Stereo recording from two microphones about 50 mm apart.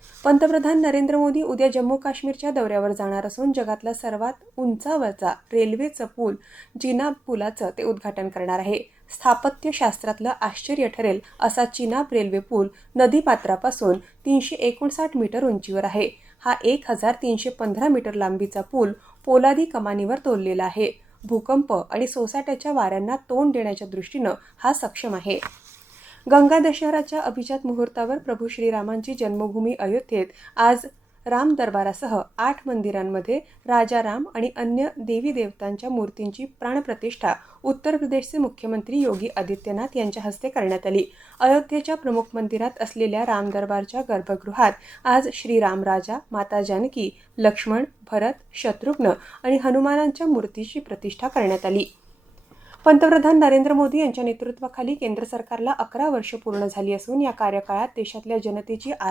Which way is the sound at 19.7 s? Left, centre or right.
Right.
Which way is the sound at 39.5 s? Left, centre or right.
Right.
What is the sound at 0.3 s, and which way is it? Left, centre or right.
Speech, right.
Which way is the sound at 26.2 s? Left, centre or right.
Right.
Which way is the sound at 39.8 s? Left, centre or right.
Centre.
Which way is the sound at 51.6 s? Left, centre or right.
Right.